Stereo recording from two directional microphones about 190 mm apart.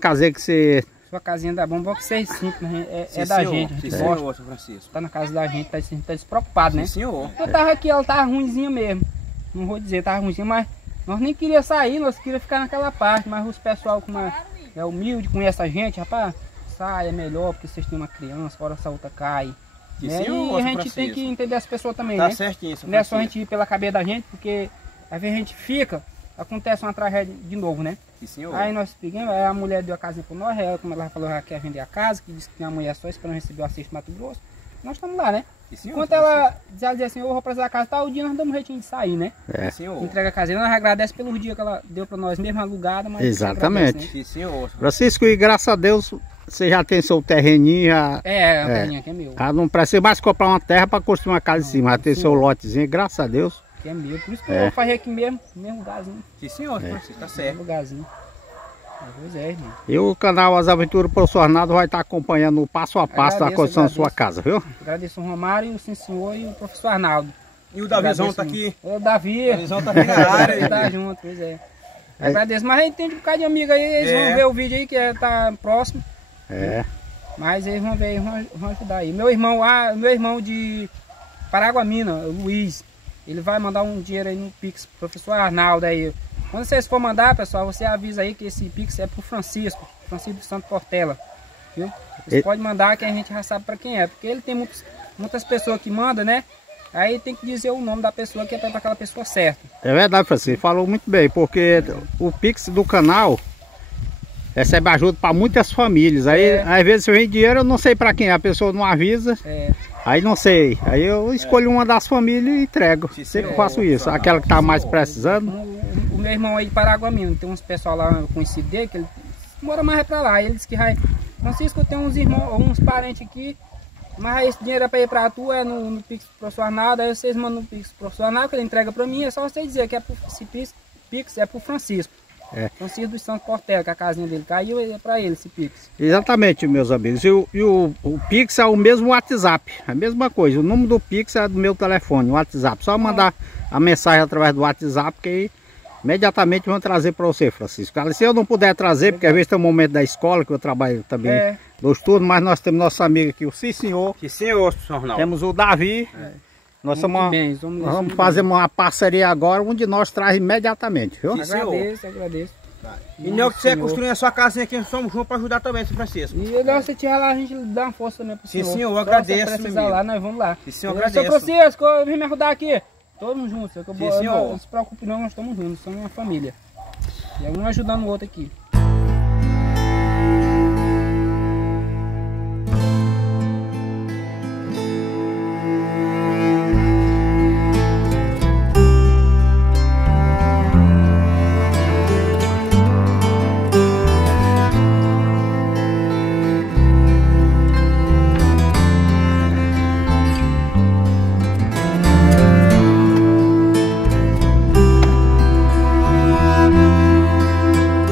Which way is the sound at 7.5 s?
10° right (ahead or behind).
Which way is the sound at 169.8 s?
15° right (ahead or behind).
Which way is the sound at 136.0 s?
10° left (ahead or behind).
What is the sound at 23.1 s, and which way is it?
Speech, 10° right (ahead or behind).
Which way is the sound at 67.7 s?
15° left (ahead or behind).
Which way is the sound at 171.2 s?
15° right (ahead or behind).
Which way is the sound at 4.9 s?
10° right (ahead or behind).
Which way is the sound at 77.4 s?
20° right (ahead or behind).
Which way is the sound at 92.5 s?
15° right (ahead or behind).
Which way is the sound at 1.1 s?
15° right (ahead or behind).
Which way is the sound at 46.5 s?
15° left (ahead or behind).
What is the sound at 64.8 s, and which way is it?
Speech, 15° right (ahead or behind).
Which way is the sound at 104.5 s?
10° left (ahead or behind).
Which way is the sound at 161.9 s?
15° right (ahead or behind).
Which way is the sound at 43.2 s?
10° left (ahead or behind).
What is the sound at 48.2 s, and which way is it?
Speech, 15° right (ahead or behind).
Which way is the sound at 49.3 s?
5° left (ahead or behind).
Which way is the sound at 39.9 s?
15° right (ahead or behind).